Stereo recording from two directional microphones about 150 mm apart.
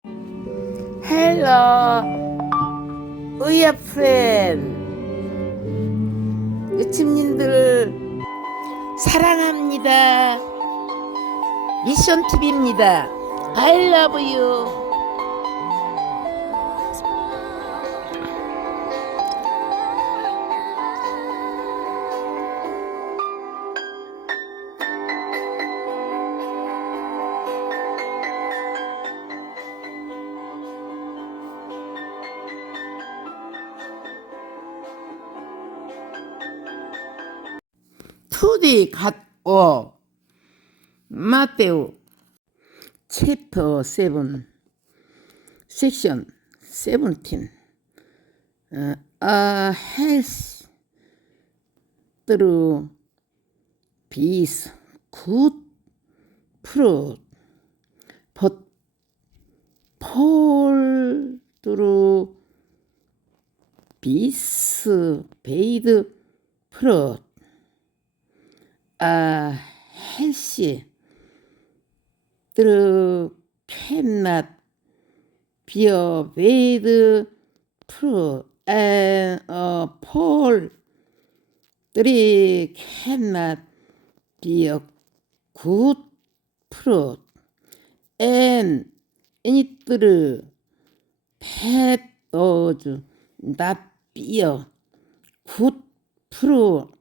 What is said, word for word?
Hello, 우야 팬. 유치님들 사랑합니다. 미션티비입니다. I love you. 투디 갓오 마테오 챕터 세븐 섹션 세븐틴 A health through peace good fruit but fall through peace bad fruit. A healthy tree cannot bear bad fruit, and a poor tree cannot bear good fruit, and any tree that does not bear good fruit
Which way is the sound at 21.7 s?
20° right (ahead or behind).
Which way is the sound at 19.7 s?
30° right (ahead or behind).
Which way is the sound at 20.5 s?
90° right.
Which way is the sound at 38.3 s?
25° right (ahead or behind).